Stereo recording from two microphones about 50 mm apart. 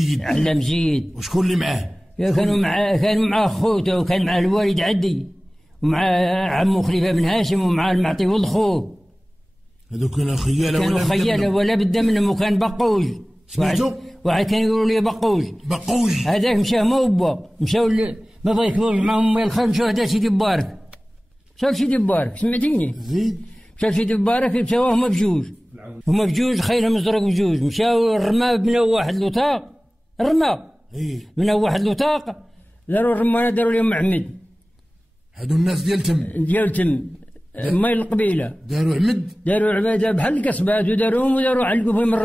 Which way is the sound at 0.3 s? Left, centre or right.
Centre.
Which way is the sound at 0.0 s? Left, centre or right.
Centre.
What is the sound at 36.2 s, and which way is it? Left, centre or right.
A man's voice, left.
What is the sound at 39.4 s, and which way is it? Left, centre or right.
A man's voice, left.